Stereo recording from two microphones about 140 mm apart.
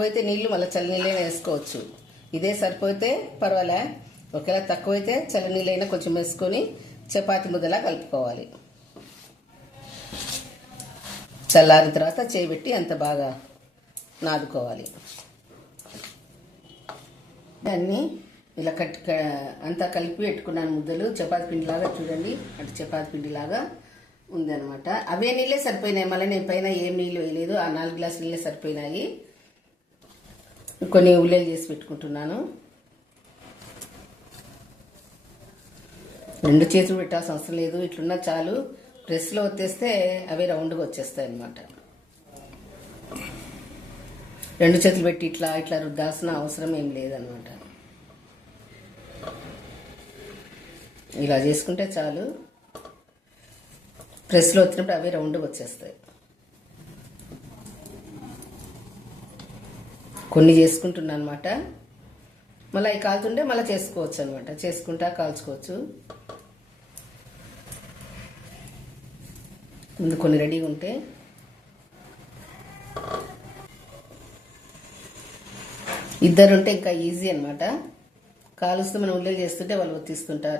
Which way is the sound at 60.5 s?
10° left (ahead or behind).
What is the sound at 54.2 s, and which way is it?
Speech, 20° left (ahead or behind).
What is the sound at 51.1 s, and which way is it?
Speech, 15° left (ahead or behind).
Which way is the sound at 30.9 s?
10° left (ahead or behind).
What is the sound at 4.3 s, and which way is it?
A woman's voice, 30° left (ahead or behind).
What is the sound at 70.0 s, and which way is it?
A woman's voice, 15° left (ahead or behind).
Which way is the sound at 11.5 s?
25° left (ahead or behind).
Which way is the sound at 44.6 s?
15° left (ahead or behind).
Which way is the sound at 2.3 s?
25° left (ahead or behind).